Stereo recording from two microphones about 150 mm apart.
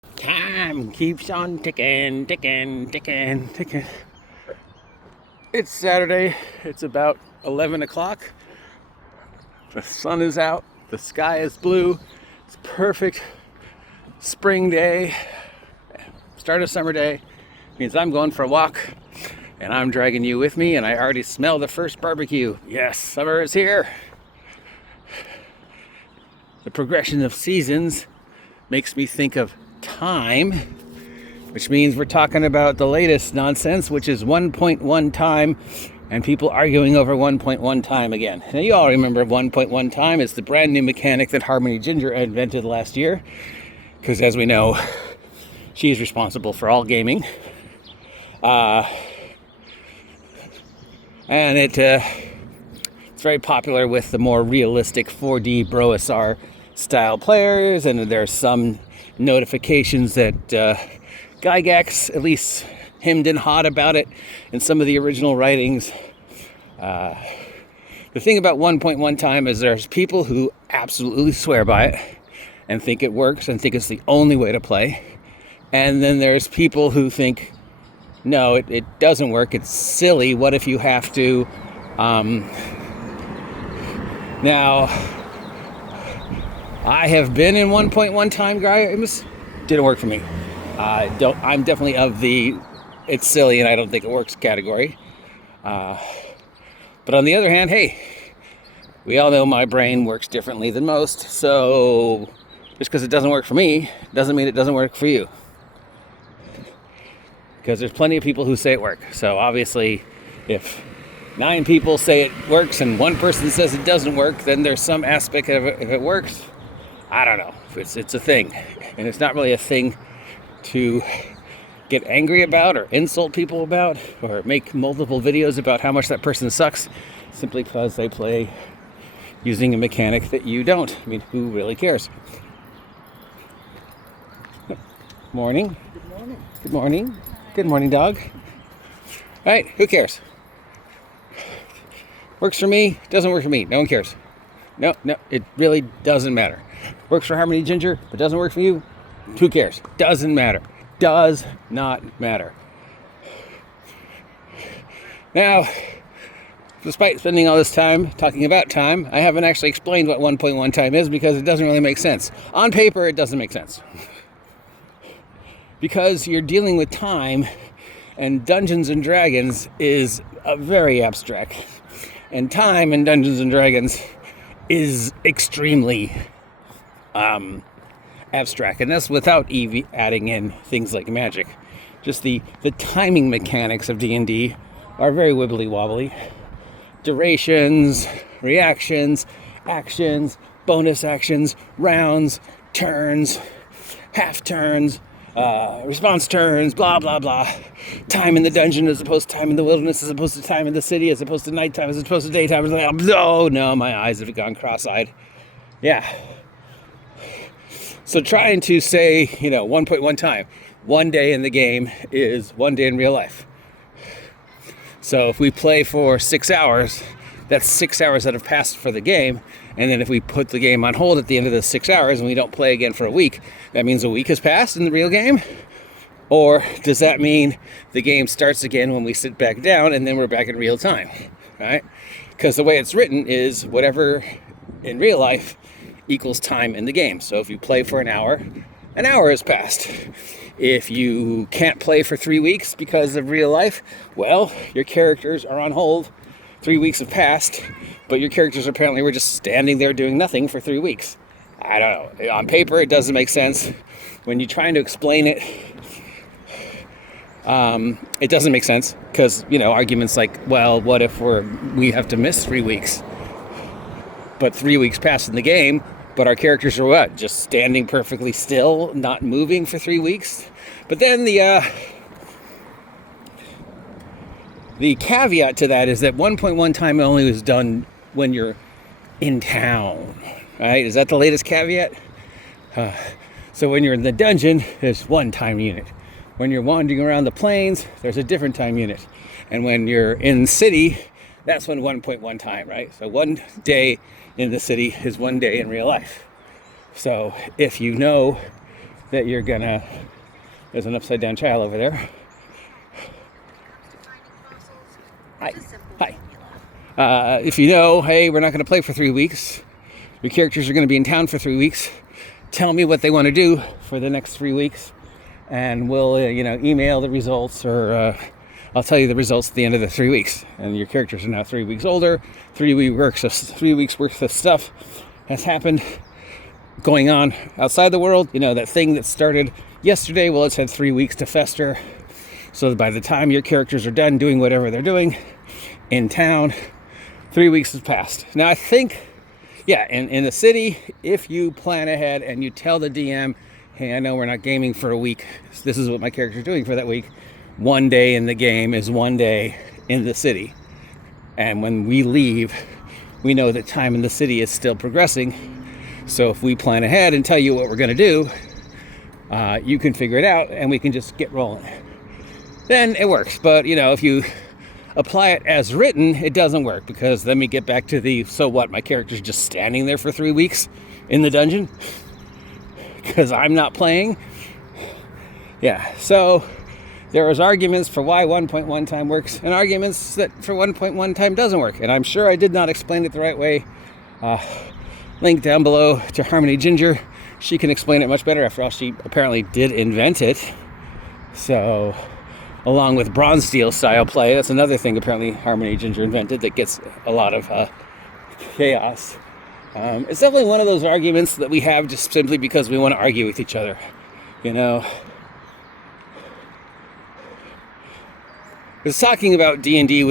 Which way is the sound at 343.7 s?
60° left (ahead or behind).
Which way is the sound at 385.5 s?
90° left.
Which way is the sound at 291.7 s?
75° left (ahead or behind).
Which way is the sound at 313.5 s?
55° left (ahead or behind).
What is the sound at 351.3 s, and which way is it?
A man's voice, 50° left (ahead or behind).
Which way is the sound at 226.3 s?
45° left (ahead or behind).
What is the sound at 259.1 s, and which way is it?
Speech, 70° left (ahead or behind).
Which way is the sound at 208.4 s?
90° left.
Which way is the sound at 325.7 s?
90° left.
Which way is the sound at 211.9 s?
80° left.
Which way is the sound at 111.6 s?
55° left (ahead or behind).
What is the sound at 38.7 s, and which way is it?
Speech, 80° left.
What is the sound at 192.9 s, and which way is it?
Speech, 75° left (ahead or behind).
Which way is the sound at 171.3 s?
45° left (ahead or behind).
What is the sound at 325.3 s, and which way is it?
Speech, 75° left (ahead or behind).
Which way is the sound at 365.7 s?
80° left.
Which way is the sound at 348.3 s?
80° left.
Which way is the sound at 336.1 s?
90° left.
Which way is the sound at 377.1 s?
45° left (ahead or behind).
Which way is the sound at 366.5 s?
45° left (ahead or behind).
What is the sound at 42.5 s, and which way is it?
Speech, 55° left (ahead or behind).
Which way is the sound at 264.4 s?
80° left.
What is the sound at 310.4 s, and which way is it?
Speech, 60° left (ahead or behind).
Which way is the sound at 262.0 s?
90° left.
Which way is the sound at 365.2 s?
65° left (ahead or behind).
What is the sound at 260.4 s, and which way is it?
Speech, 90° left.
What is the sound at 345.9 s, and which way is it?
Speech, 90° left.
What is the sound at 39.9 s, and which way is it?
Speech, 70° left (ahead or behind).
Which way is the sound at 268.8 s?
45° left (ahead or behind).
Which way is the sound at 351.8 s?
85° left.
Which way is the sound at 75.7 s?
50° left (ahead or behind).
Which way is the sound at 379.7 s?
70° left (ahead or behind).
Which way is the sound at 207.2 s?
90° left.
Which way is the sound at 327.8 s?
40° left (ahead or behind).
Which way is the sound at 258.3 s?
55° left (ahead or behind).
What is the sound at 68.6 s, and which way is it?
Speech, 65° left (ahead or behind).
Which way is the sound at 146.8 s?
45° left (ahead or behind).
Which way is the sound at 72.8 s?
60° left (ahead or behind).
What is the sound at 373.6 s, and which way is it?
Speech, 60° left (ahead or behind).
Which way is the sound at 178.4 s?
80° left.